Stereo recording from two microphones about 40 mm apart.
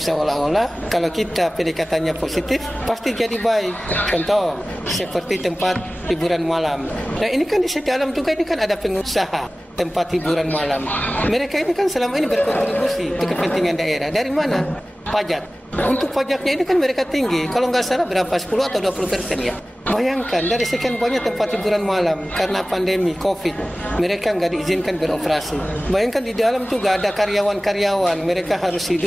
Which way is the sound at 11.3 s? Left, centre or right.
Centre.